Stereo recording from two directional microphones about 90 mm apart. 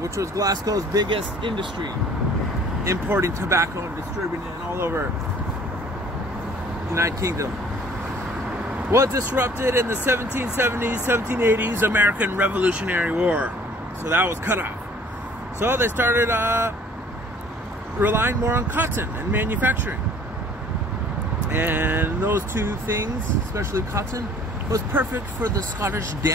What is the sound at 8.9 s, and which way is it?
Speech, 35° right (ahead or behind).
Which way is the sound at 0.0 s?
40° right (ahead or behind).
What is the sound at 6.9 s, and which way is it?
Speech, 35° right (ahead or behind).